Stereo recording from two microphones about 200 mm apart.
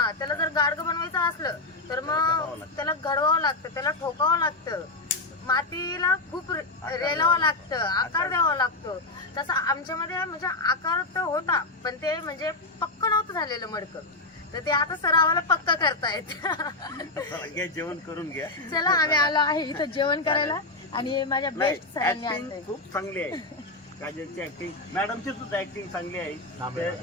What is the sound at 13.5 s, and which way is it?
A woman's voice, 20° left (ahead or behind).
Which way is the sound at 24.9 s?
10° left (ahead or behind).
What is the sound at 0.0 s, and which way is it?
Speech, 20° left (ahead or behind).